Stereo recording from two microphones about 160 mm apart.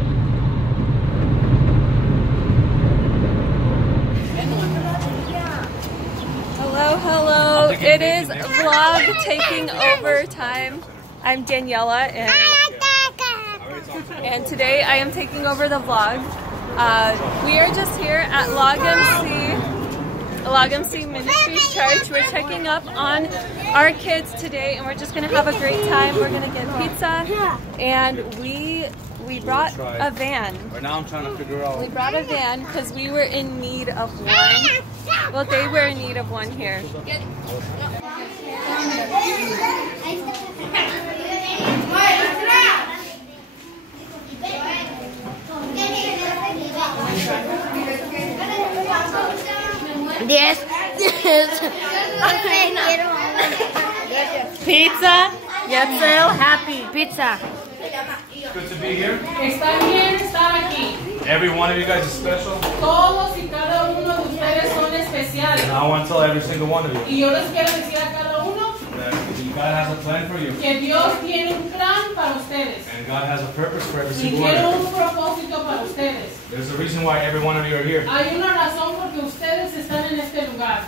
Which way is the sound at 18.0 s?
5° right (ahead or behind).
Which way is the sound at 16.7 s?
5° right (ahead or behind).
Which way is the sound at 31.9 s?
25° left (ahead or behind).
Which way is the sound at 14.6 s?
5° left (ahead or behind).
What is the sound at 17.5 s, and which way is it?
Speech, 25° right (ahead or behind).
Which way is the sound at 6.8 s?
30° left (ahead or behind).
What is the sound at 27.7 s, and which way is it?
A woman's voice, 20° right (ahead or behind).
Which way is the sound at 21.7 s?
10° left (ahead or behind).